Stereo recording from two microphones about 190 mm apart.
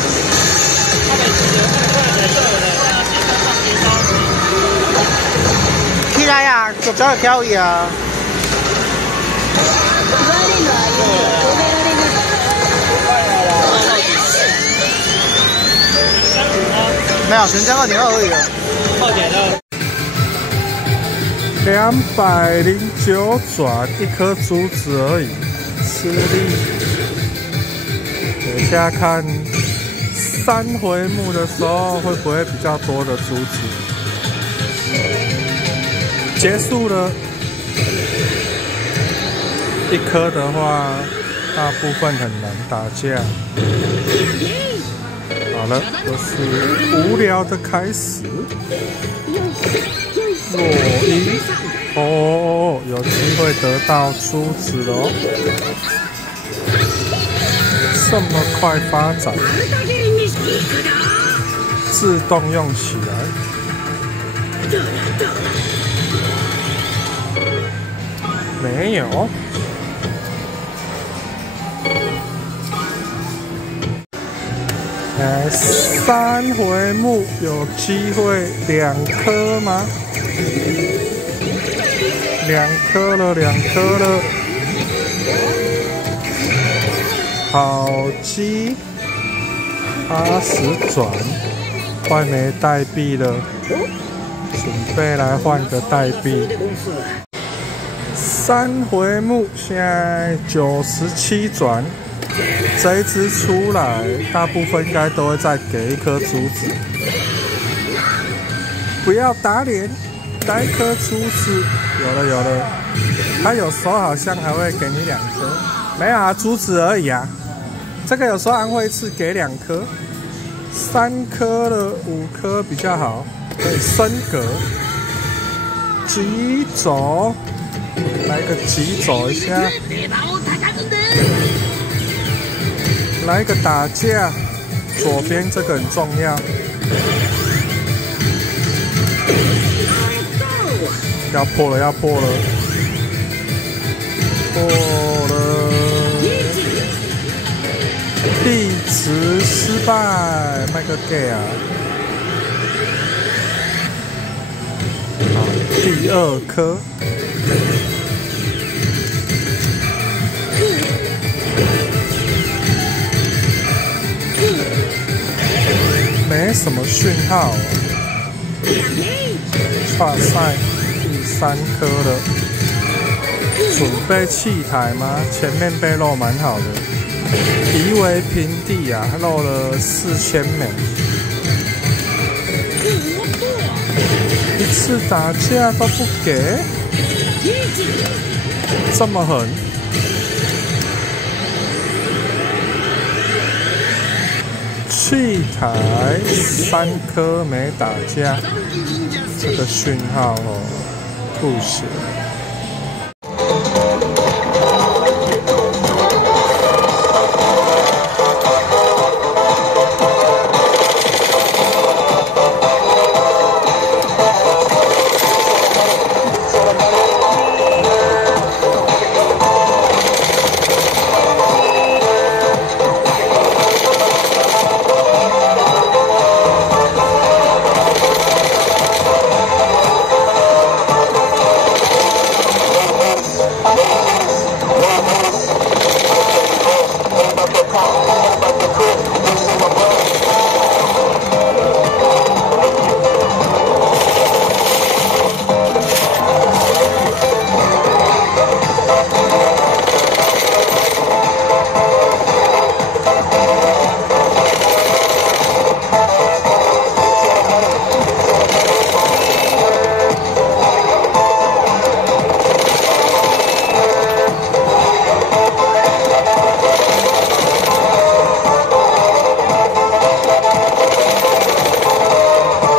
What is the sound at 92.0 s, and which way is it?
Speech, centre (ahead or behind).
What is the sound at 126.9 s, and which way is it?
Speech, 15° left (ahead or behind).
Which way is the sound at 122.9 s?
5° left (ahead or behind).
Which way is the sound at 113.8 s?
15° left (ahead or behind).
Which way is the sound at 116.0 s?
5° left (ahead or behind).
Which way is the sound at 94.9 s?
Centre (ahead or behind).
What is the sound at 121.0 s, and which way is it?
Speech, 5° left (ahead or behind).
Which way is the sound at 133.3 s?
15° left (ahead or behind).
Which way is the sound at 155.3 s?
15° left (ahead or behind).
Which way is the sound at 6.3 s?
5° left (ahead or behind).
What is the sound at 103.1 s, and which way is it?
Speech, 35° left (ahead or behind).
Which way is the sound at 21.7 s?
20° left (ahead or behind).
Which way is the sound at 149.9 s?
15° left (ahead or behind).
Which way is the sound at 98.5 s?
15° left (ahead or behind).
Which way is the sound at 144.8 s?
15° left (ahead or behind).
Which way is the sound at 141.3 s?
15° left (ahead or behind).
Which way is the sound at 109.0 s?
15° left (ahead or behind).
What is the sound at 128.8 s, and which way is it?
Speech, 15° left (ahead or behind).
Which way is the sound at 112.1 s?
15° left (ahead or behind).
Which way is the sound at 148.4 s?
15° left (ahead or behind).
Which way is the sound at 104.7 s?
Centre (ahead or behind).